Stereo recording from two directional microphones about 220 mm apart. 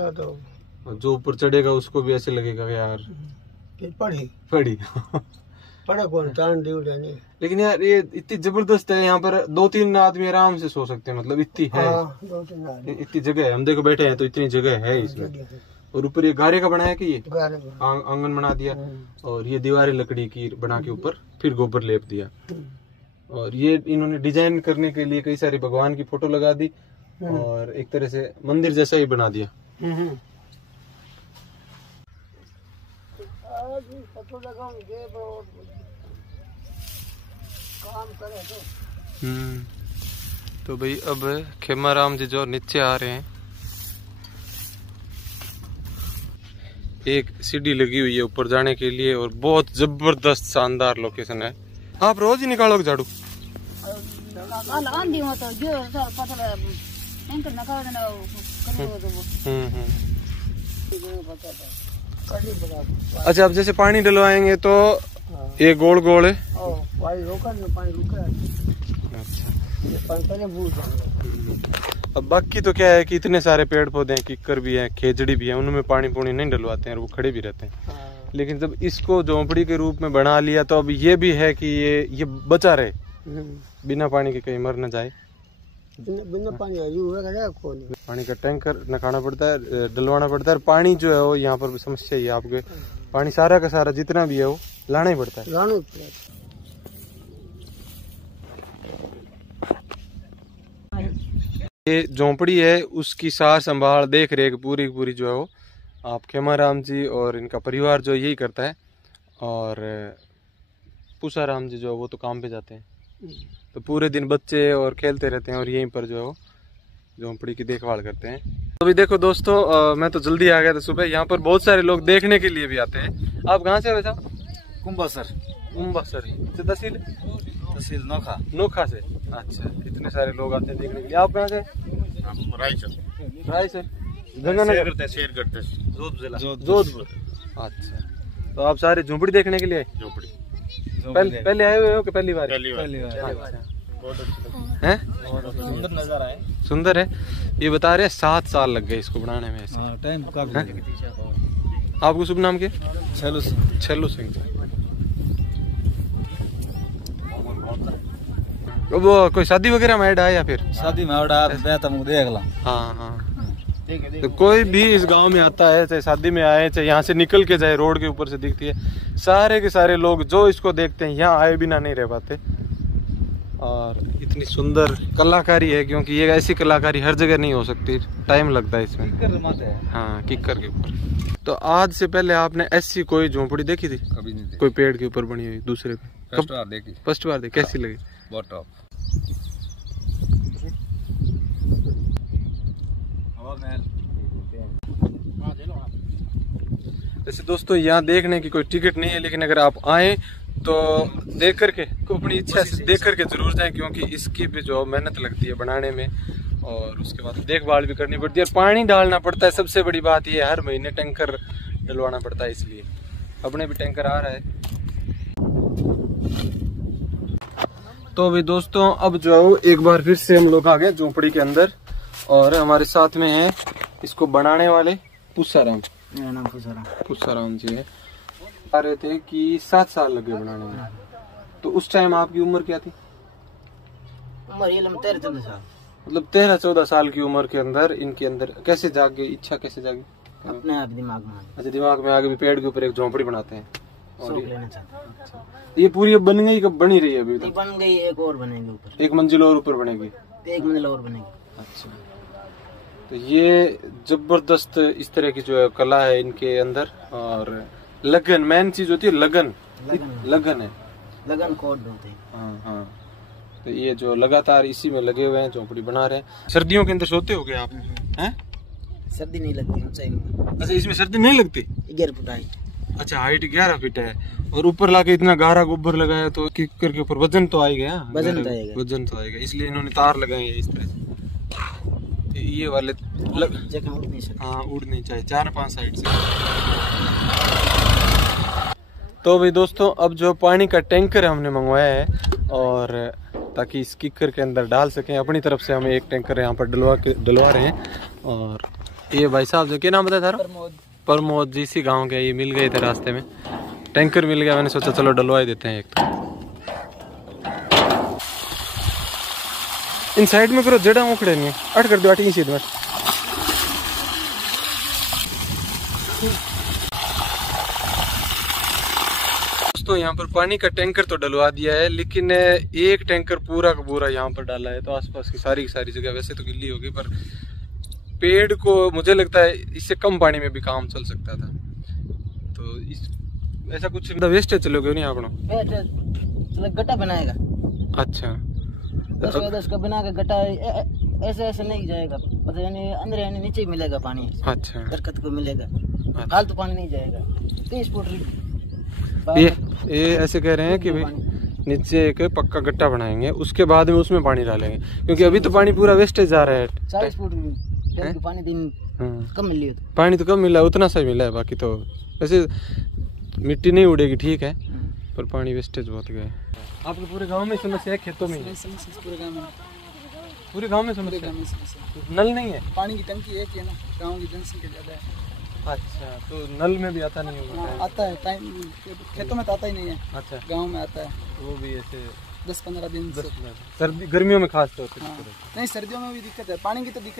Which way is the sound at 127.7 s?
25° right (ahead or behind).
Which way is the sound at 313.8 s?
15° left (ahead or behind).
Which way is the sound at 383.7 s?
15° left (ahead or behind).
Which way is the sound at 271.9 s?
15° right (ahead or behind).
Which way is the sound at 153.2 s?
10° left (ahead or behind).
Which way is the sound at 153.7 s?
Centre (ahead or behind).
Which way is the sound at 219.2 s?
15° right (ahead or behind).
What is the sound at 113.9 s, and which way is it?
Speech, 10° left (ahead or behind).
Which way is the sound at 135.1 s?
15° right (ahead or behind).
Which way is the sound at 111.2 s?
5° left (ahead or behind).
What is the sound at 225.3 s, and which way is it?
Speech, 40° left (ahead or behind).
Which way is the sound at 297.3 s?
45° right (ahead or behind).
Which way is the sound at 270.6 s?
10° left (ahead or behind).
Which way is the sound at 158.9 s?
Centre (ahead or behind).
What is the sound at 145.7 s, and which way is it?
A man's voice, 25° right (ahead or behind).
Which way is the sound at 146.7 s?
Centre (ahead or behind).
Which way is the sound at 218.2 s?
Centre (ahead or behind).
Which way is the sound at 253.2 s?
25° left (ahead or behind).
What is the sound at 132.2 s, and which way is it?
Speech, 20° right (ahead or behind).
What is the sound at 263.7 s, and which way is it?
Speech, 35° left (ahead or behind).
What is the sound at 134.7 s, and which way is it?
Speech, 5° left (ahead or behind).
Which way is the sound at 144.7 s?
Centre (ahead or behind).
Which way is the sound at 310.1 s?
5° right (ahead or behind).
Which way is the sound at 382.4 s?
20° right (ahead or behind).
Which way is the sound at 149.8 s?
45° left (ahead or behind).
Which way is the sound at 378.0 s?
20° right (ahead or behind).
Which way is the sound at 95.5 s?
25° right (ahead or behind).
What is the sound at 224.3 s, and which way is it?
Speech, 10° left (ahead or behind).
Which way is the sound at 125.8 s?
15° left (ahead or behind).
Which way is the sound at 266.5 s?
5° right (ahead or behind).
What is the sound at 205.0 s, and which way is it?
Speech, 5° left (ahead or behind).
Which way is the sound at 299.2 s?
10° right (ahead or behind).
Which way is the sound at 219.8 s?
5° right (ahead or behind).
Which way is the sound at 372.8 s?
20° right (ahead or behind).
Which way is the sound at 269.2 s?
15° right (ahead or behind).